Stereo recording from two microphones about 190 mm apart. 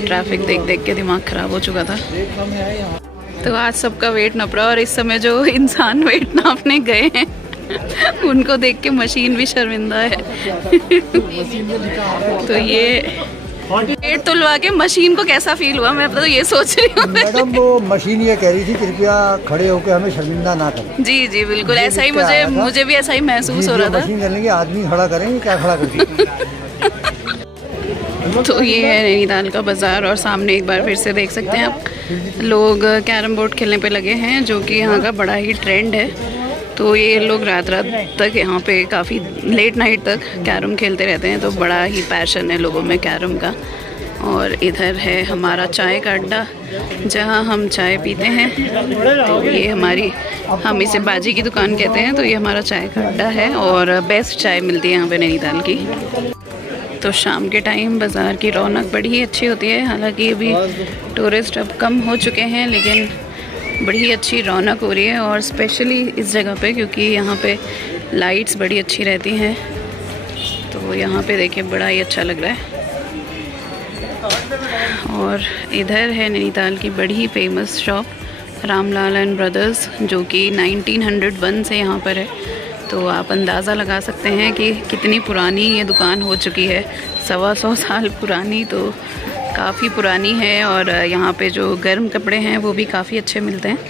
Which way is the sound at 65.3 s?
15° right (ahead or behind).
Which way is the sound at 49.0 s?
30° left (ahead or behind).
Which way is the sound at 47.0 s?
Centre (ahead or behind).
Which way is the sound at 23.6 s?
Centre (ahead or behind).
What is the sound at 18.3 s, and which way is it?
Speech, 35° right (ahead or behind).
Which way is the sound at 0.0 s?
5° right (ahead or behind).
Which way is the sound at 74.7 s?
10° right (ahead or behind).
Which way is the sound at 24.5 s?
15° right (ahead or behind).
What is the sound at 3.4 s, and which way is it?
Speech, 5° left (ahead or behind).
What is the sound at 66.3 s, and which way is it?
Speech, centre (ahead or behind).